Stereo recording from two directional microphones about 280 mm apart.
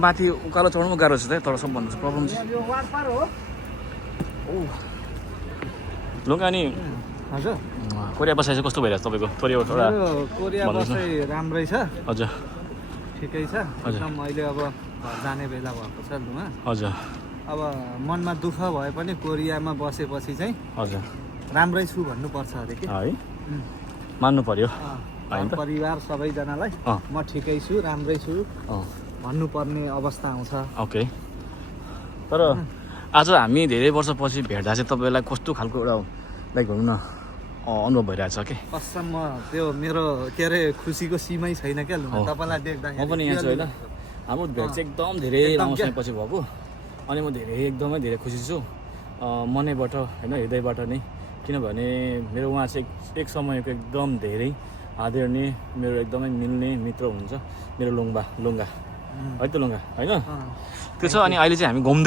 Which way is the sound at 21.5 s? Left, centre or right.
Centre.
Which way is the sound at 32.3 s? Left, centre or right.
Centre.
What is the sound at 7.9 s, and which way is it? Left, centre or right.
Speech, centre.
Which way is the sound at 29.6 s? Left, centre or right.
Centre.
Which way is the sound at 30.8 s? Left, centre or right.
Centre.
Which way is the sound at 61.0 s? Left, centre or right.
Centre.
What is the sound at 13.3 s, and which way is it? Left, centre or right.
Speech, centre.